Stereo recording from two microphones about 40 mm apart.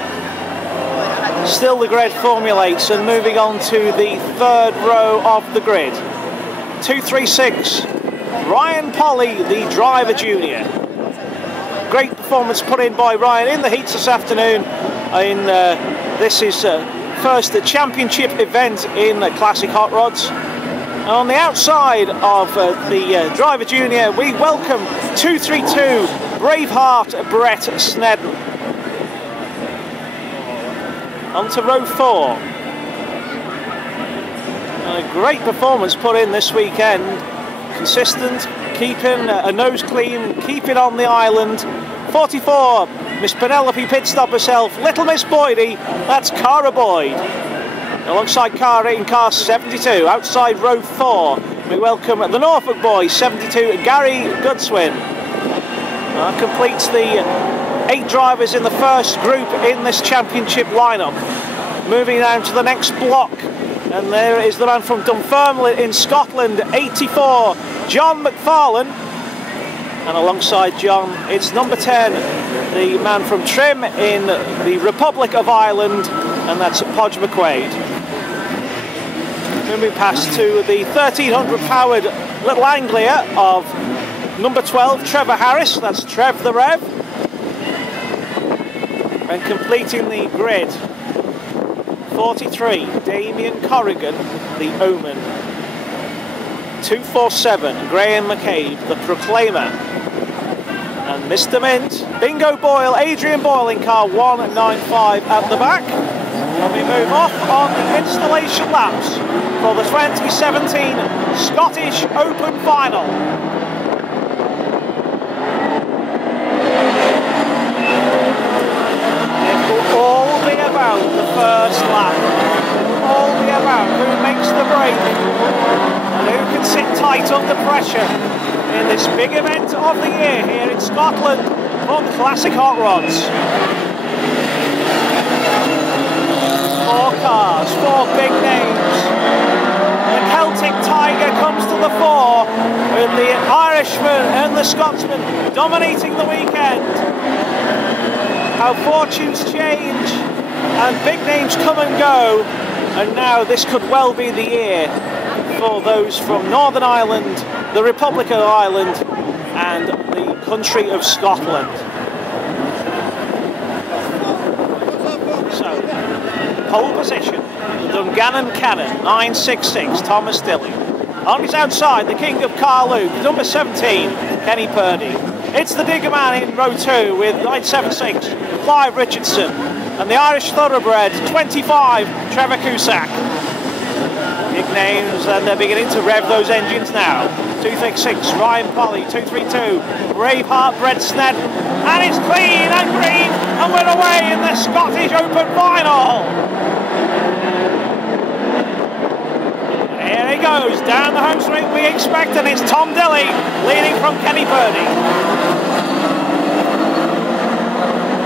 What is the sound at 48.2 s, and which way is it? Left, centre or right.
Speech, centre.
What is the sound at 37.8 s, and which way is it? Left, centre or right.
Speech, centre.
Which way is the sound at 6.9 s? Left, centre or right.
Centre.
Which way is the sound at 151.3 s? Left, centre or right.
Centre.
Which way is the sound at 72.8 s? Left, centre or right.
Centre.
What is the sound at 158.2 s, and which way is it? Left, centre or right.
Speech, centre.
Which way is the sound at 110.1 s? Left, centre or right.
Centre.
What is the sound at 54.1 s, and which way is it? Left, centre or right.
Speech, centre.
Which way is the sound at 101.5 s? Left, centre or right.
Centre.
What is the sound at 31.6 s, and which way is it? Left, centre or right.
Speech, centre.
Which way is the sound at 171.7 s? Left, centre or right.
Centre.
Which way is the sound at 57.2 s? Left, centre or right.
Right.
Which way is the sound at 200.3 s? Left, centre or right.
Centre.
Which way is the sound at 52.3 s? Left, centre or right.
Centre.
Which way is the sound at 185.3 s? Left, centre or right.
Centre.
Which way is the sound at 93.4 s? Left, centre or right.
Centre.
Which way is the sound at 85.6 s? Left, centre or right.
Centre.